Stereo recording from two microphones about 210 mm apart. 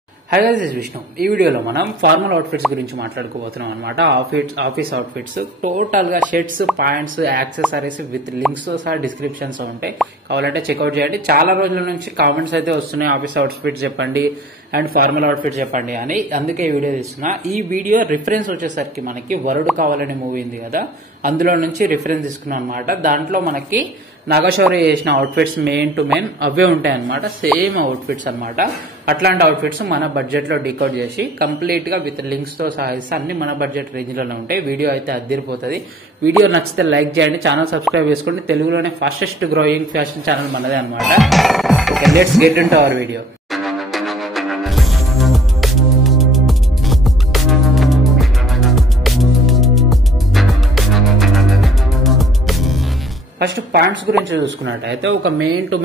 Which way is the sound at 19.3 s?
40° right (ahead or behind).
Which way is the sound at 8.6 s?
55° right (ahead or behind).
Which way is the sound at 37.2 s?
55° right (ahead or behind).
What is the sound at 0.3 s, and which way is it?
Speech, 45° right (ahead or behind).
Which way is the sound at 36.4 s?
60° right (ahead or behind).